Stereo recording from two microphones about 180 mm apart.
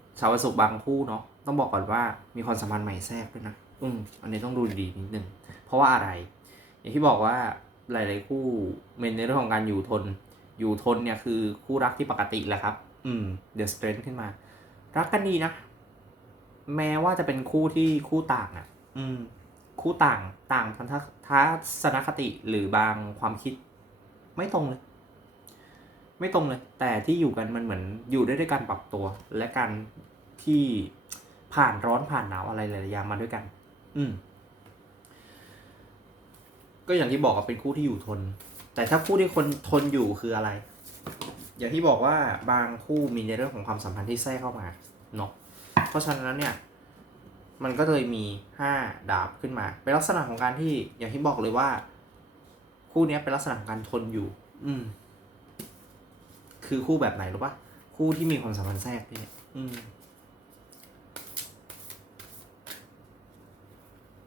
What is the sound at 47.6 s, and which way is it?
Speech, 5° right (ahead or behind).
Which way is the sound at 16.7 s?
10° right (ahead or behind).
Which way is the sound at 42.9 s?
10° right (ahead or behind).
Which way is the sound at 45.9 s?
10° right (ahead or behind).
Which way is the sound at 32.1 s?
10° right (ahead or behind).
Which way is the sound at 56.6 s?
10° right (ahead or behind).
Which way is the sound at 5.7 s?
10° right (ahead or behind).